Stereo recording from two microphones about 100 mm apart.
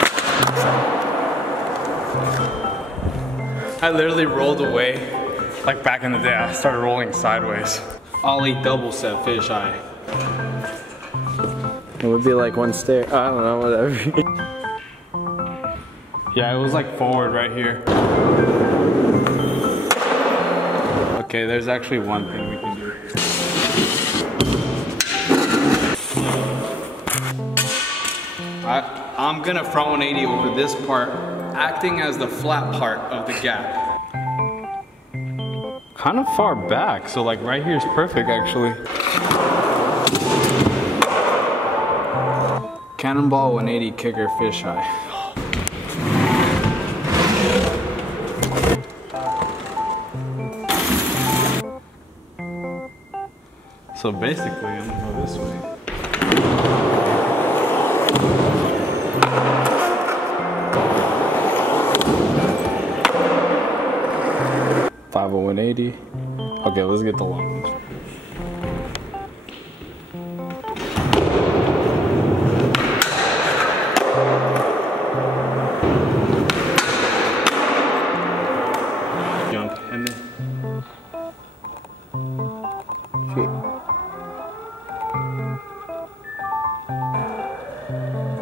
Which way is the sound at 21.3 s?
5° left (ahead or behind).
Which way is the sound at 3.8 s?
Centre (ahead or behind).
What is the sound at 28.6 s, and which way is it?
A man's voice, centre (ahead or behind).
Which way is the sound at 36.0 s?
15° left (ahead or behind).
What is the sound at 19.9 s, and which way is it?
Fireworks, 35° right (ahead or behind).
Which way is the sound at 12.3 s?
20° right (ahead or behind).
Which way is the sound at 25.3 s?
5° right (ahead or behind).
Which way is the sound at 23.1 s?
20° left (ahead or behind).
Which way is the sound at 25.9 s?
5° left (ahead or behind).